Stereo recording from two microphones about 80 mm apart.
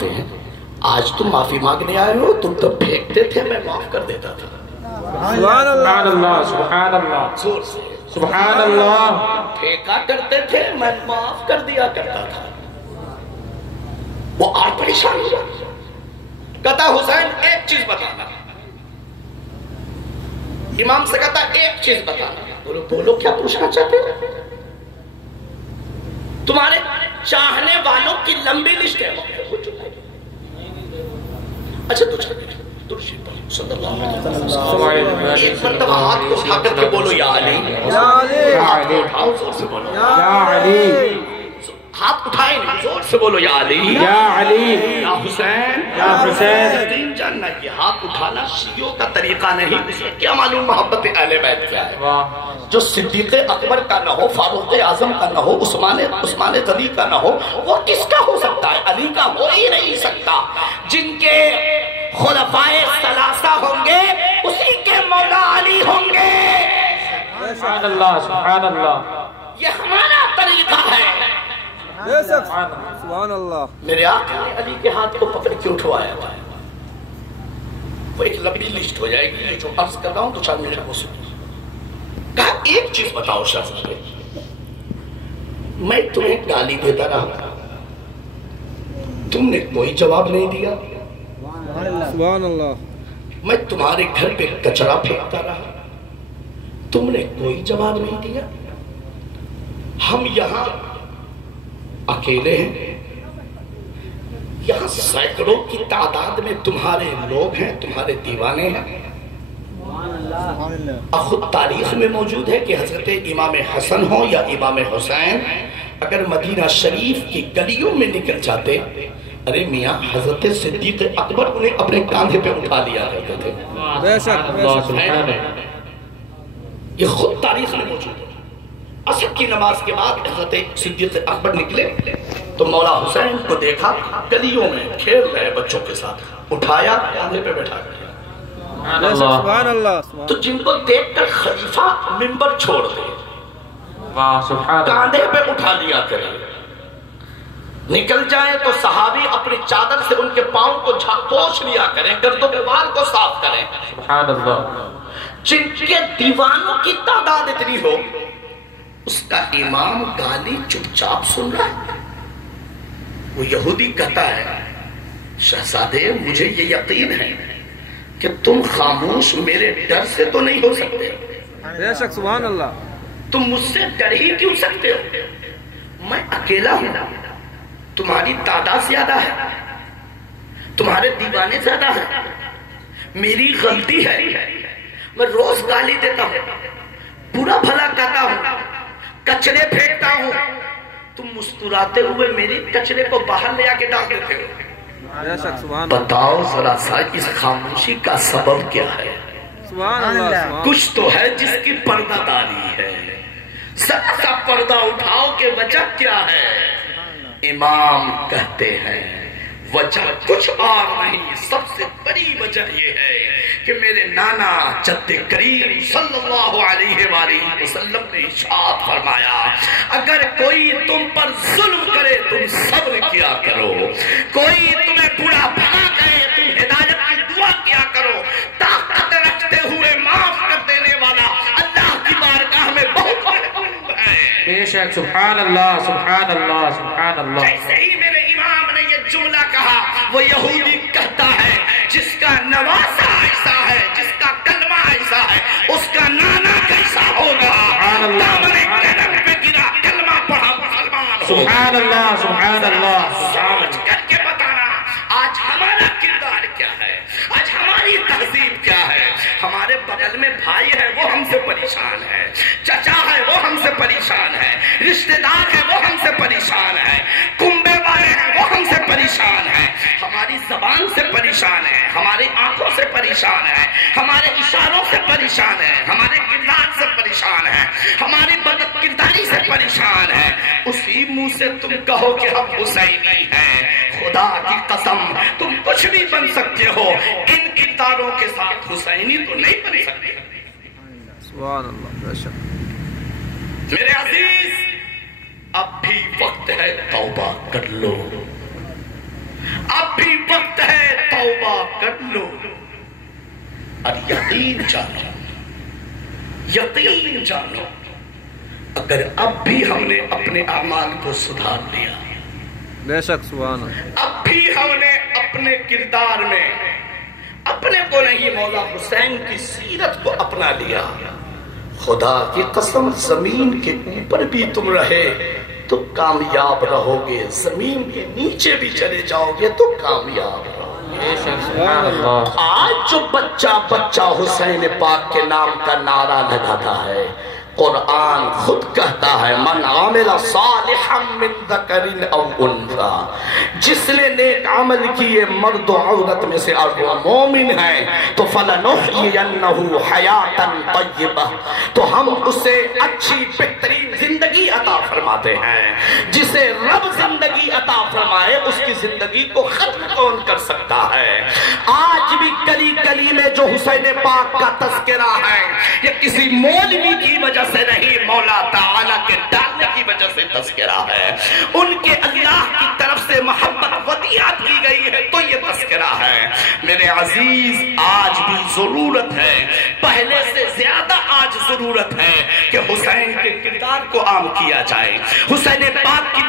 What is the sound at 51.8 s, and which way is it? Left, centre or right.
Speech, right.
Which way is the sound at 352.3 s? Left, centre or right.
Right.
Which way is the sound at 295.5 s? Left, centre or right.
Right.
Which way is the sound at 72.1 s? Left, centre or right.
Right.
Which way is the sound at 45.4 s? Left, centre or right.
Centre.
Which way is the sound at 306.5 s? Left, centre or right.
Right.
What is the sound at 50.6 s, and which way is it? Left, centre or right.
Speech, right.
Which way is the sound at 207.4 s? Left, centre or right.
Right.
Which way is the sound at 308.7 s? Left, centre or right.
Right.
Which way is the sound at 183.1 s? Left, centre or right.
Right.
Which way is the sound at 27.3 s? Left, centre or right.
Right.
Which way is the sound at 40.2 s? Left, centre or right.
Left.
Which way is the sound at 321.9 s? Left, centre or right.
Right.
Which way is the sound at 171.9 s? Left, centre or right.
Right.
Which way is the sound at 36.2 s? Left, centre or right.
Right.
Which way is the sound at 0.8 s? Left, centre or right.
Right.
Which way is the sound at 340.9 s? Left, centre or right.
Right.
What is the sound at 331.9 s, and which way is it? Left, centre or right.
Speech, right.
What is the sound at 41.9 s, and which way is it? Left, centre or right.
A woman's voice, right.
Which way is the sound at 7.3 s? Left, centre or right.
Right.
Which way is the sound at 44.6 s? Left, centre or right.
Left.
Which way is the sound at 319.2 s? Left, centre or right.
Right.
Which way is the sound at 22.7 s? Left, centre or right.
Right.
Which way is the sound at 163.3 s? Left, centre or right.
Right.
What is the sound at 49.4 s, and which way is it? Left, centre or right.
Speech, right.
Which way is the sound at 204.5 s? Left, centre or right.
Right.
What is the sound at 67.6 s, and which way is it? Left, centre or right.
Speech, right.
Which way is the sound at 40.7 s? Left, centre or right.
Left.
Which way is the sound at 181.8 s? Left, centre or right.
Right.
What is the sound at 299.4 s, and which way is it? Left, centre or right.
Speech, right.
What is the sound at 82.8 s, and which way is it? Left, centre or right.
A man's voice, right.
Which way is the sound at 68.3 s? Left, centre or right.
Right.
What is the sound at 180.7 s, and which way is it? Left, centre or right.
Speech, right.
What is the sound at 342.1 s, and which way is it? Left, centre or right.
Speech, right.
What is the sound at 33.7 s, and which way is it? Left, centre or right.
Speech, right.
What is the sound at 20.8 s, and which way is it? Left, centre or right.
A woman's voice, right.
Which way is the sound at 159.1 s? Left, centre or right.
Right.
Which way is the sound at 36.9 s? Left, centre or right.
Right.